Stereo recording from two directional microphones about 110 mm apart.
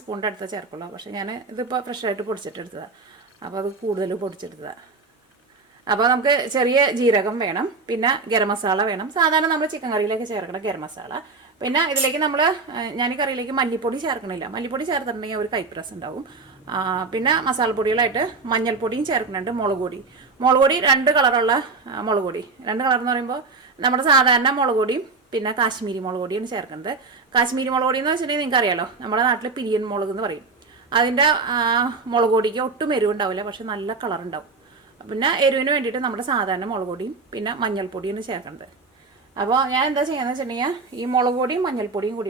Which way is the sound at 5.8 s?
40° right (ahead or behind).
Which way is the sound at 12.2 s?
40° right (ahead or behind).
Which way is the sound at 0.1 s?
40° right (ahead or behind).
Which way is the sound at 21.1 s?
40° right (ahead or behind).